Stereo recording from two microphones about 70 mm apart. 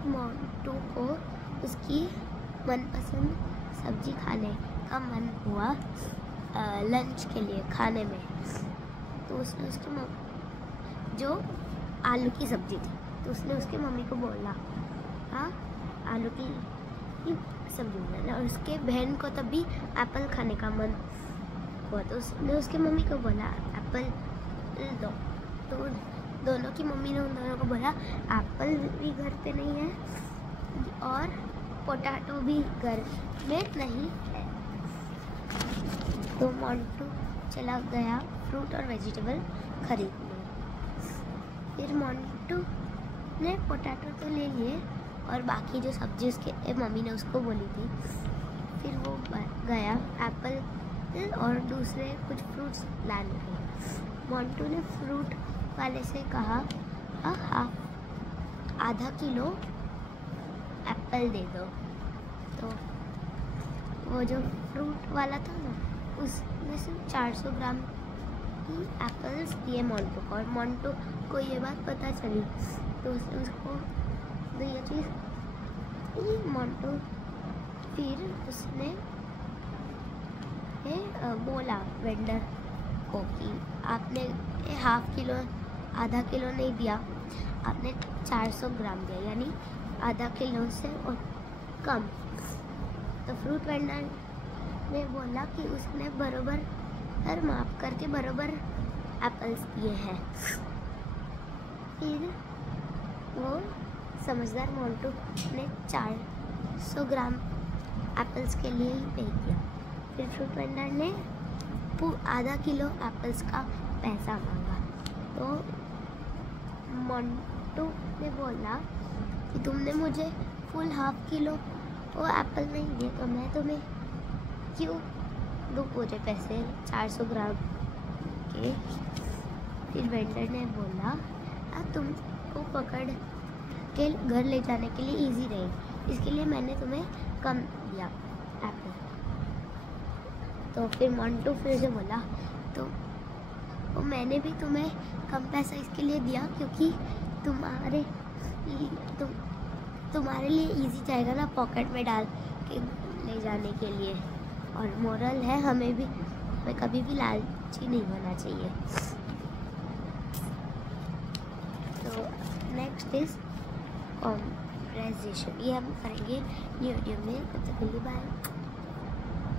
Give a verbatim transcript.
मोंटू को उसकी मनपसंद सब्जी खाने का मन हुआ आ, लंच के लिए खाने में। तो उसने उसकी जो आलू की सब्जी थी, तो उसने उसके मम्मी को बोला हाँ आलू की सब्जी बनाना। और उसके बहन को तभी एप्पल खाने का मन हुआ, तो उसने उसके मम्मी को बोला एप्पल दो। तो दोनों की मम्मी ने उन दोनों को बोला एप्पल भी घर पे नहीं है और पोटैटो भी घर में नहीं है। तो मोंटू चला गया फ्रूट और वेजिटेबल खरीदने। फिर मोंटू ने पोटैटो तो ले लिए और बाकी जो सब्जी उसके मम्मी ने उसको बोली थी, फिर वो गया एप्पल और दूसरे कुछ फ्रूट्स लाने के लिए। मोंटू ने फ्रूट वाले से कहा हाफ आधा किलो एप्पल दे दो। तो वो जो फ्रूट वाला था ना, उसमें से चार सौ ग्राम ही एप्पल्स दिए मोंटू को। और मोंटू को ये बात पता चली तो उसने उसको तो ये चीज़ मोंटू फिर उसने बोला वेंडर को कि आपने हाफ किलो आधा किलो नहीं दिया, आपने चार सौ ग्राम दिया, यानी आधा किलो से और कम। तो फ्रूट वेंडर ने बोला कि उसने बरोबर हर माप करके बरोबर एप्पल्स दिए हैं। फिर वो समझदार मोंटू ने चार सौ ग्राम एप्पल्स के लिए ही पे किया। फिर फ्रूट वेंडर ने आधा किलो एप्पल्स का पैसा मांगा। तो मोंटू ने बोला कि तुमने मुझे फुल हाफ किलो वो एप्पल नहीं दिए, तो मैं तुम्हें क्यों दूँ पूरे पैसे चार सौ ग्राम के। फिर वेंडर ने बोला तुमको पकड़ के घर ले जाने के लिए इजी रहे, इसके लिए मैंने तुम्हें कम दिया एप्पल। तो फिर मोंटू फिर से बोला तो वो मैंने भी तुम्हें कम पैसा इसके लिए दिया क्योंकि तुम्हारे तुम तुम्हारे लिए इजी जाएगा ना पॉकेट में डाल के ले जाने के लिए। और मोरल है हमें भी हमें कभी भी लालची नहीं होना चाहिए। तो नेक्स्ट इज कॉम्प्रेजेशन, ये हम करेंगे न्यू वीडियो में। तब तक के लिए बाय।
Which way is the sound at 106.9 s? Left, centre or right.
Centre.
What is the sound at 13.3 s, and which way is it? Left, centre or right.
Speech, left.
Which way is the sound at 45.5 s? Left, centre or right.
Centre.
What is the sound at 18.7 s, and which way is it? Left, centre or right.
A woman's voice, centre.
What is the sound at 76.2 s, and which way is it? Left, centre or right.
Speech, left.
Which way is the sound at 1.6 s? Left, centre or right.
Centre.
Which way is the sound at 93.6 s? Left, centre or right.
Centre.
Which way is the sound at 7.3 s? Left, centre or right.
Centre.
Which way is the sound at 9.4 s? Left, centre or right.
Centre.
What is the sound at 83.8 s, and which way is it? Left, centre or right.
Speech, centre.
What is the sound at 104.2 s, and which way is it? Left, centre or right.
Speech, left.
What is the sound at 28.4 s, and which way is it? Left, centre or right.
Speech, left.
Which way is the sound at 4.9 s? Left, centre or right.
Centre.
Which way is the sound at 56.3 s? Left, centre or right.
Left.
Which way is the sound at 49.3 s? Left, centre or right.
Centre.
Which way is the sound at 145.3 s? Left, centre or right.
Centre.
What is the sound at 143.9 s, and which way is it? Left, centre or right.
Speech, centre.